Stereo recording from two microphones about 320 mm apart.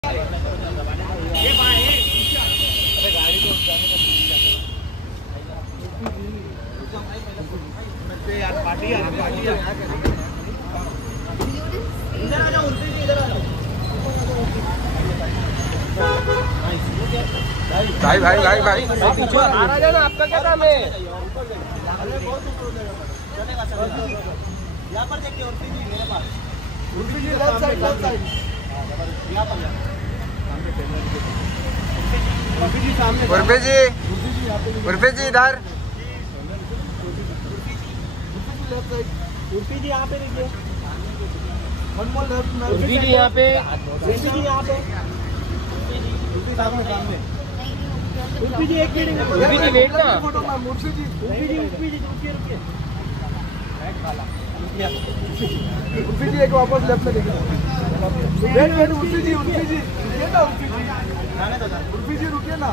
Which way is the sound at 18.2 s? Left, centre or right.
Centre.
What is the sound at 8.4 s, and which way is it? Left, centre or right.
Speech, left.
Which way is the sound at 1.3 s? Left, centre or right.
Left.